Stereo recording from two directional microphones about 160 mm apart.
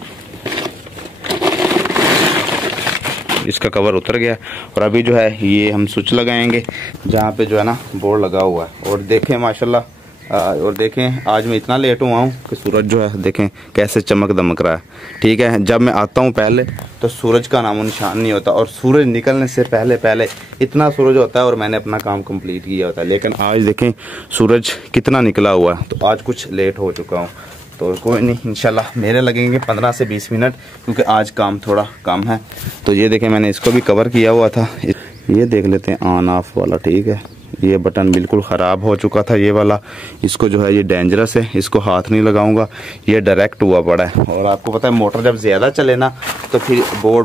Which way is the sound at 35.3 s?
15° right (ahead or behind).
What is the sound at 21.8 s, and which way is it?
Speech, 15° right (ahead or behind).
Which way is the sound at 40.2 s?
30° right (ahead or behind).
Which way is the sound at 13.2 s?
Centre (ahead or behind).